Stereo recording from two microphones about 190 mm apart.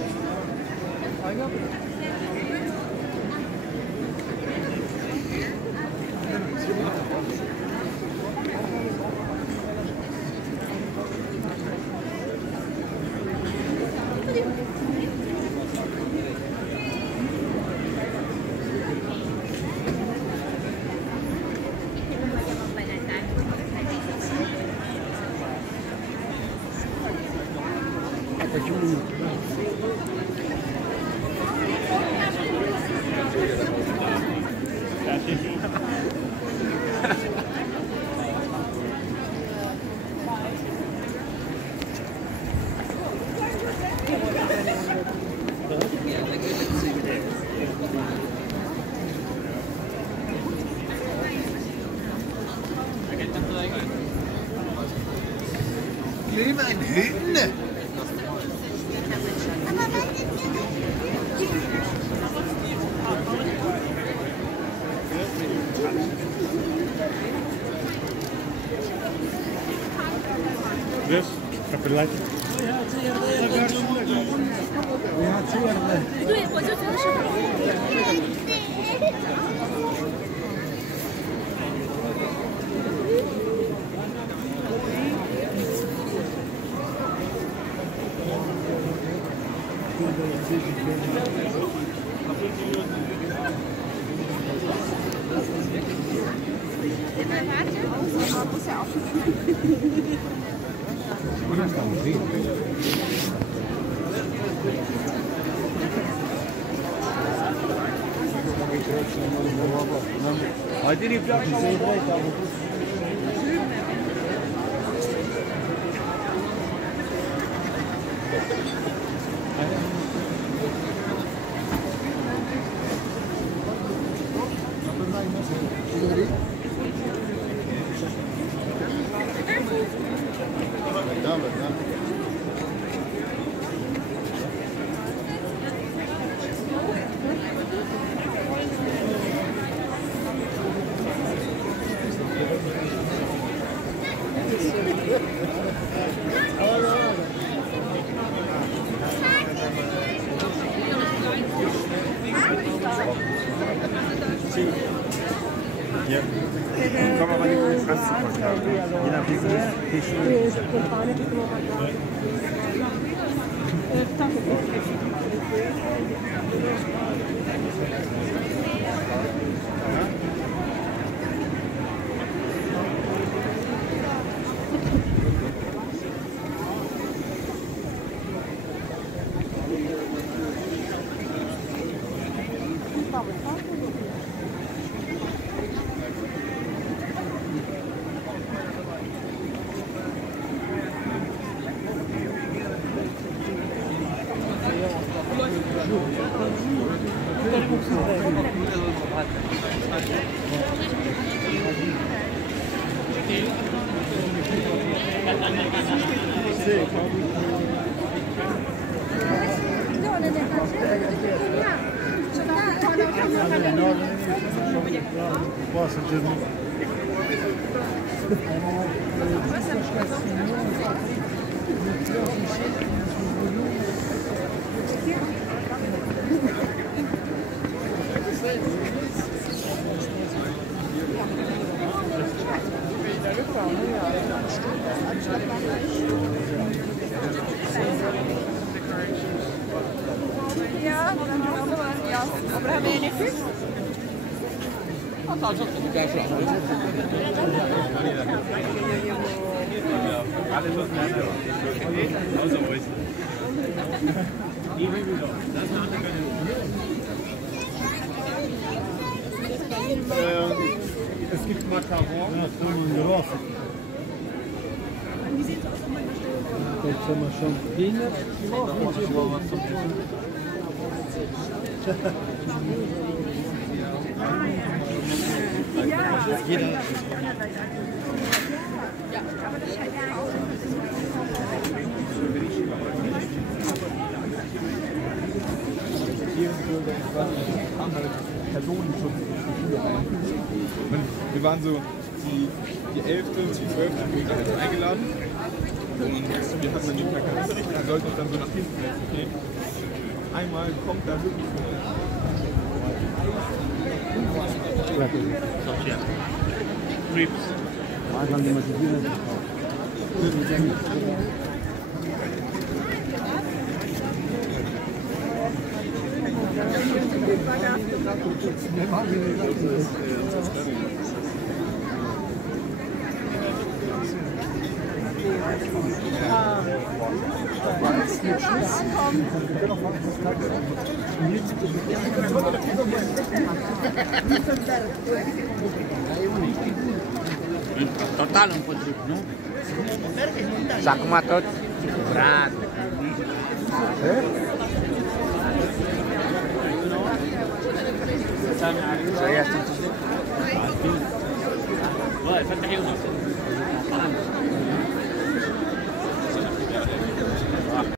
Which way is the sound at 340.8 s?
10° left (ahead or behind).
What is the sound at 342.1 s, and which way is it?
Speech, 60° left (ahead or behind).